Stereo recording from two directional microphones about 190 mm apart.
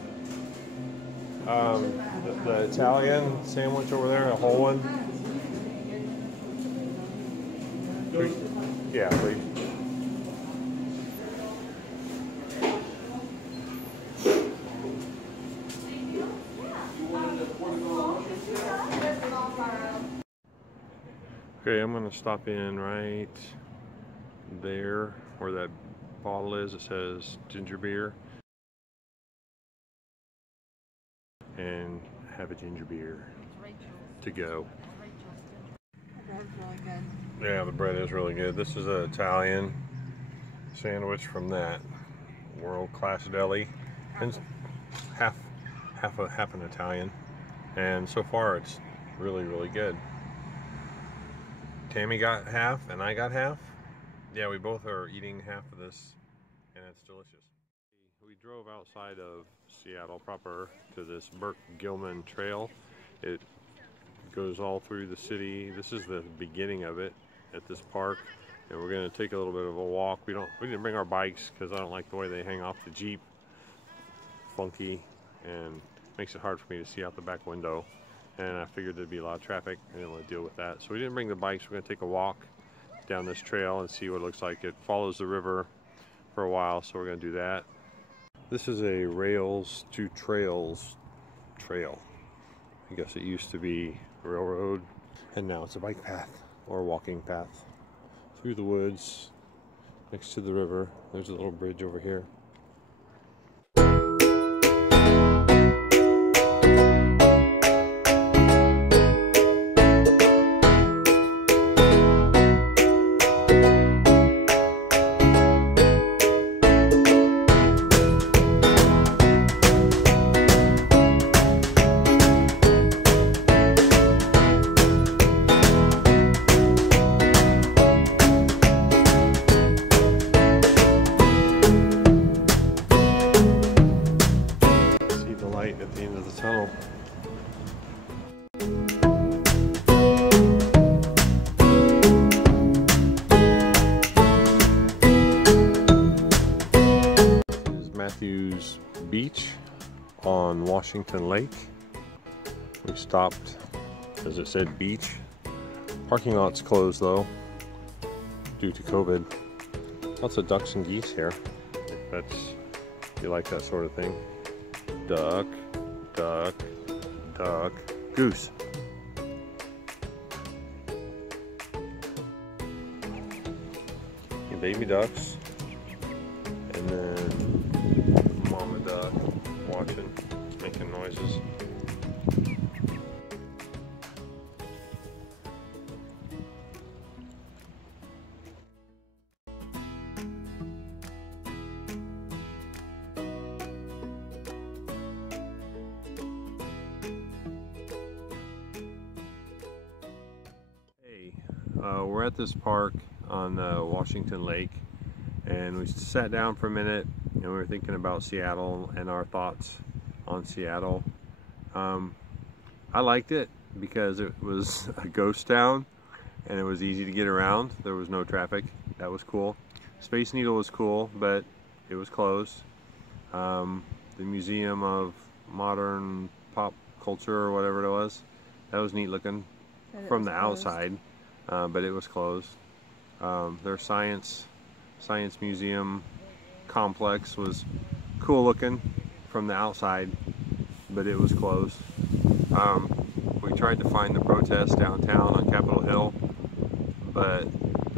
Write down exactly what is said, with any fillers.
Um, the, the Italian sandwich over there, a whole one. Yeah, please. Okay, I'm going to stop in right there where that bottle is. It says ginger beer. And have a ginger beer to go. The bread's really good. Yeah, the bread is really good. This is an Italian sandwich from that World Class Deli. And half, half, a, half an Italian. And so far it's really, really good. Tammy got half and I got half. Yeah, we both are eating half of this and it's delicious. We drove outside of Seattle proper to this Burke-Gilman Trail. It goes all through the city. This is the beginning of it at this park, and we're going to take a little bit of a walk. We don't we didn't bring our bikes because I don't like the way they hang off the Jeep. Funky, and makes it hard for me to see out the back window, and I figured there'd be a lot of traffic. I didn't want to deal with that, so we didn't bring the bikes. We're going to take a walk down this trail and see what it looks like. It follows the river for a while, so we're going to do that. This is a Rails to Trails trail. I guess it used to be a railroad, and now it's a bike path or a walking path through the woods next to the river. There's a little bridge over here. At the end of the tunnel. This is Matthews Beach on Washington Lake. We stopped, as it said, beach. Parking lot's closed though, due to COVID. Lots of ducks and geese here, if that's, if you like that sort of thing. Duck, duck, duck, goose. Your baby ducks, and then mama duck watching, making noises. Uh, we're at this park on uh, Washington Lake, and we sat down for a minute and we were thinking about Seattle and our thoughts on Seattle. Um, I liked it because it was a ghost town and it was easy to get around. There was no traffic. That was cool. Space Needle was cool, but it was closed. Um, the Museum of Modern Pop Culture or whatever it was, that was neat looking from the outside. Uh, but it was closed. Um, their science science museum complex was cool looking from the outside, but it was closed. Um, we tried to find the protest downtown on Capitol Hill, but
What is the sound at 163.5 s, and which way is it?
Speech, 15° left (ahead or behind).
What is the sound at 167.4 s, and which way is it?
Speech, 15° right (ahead or behind).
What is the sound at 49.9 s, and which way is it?
Vehicle, 60° left (ahead or behind).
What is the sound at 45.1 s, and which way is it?
Speech, 15° left (ahead or behind).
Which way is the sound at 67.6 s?
10° left (ahead or behind).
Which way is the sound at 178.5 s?
20° left (ahead or behind).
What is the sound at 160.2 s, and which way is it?
Speech, 25° left (ahead or behind).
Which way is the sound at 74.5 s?
15° left (ahead or behind).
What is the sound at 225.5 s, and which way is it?
Speech, 15° right (ahead or behind).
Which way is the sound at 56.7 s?
10° left (ahead or behind).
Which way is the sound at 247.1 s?
20° right (ahead or behind).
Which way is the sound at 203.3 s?
20° right (ahead or behind).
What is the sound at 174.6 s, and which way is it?
Speech, 10° left (ahead or behind).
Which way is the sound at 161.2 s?
5° left (ahead or behind).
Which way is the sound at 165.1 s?
5° right (ahead or behind).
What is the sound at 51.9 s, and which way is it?
Speech, 10° left (ahead or behind).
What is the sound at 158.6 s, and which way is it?
Speech, 25° left (ahead or behind).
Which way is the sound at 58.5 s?
5° left (ahead or behind).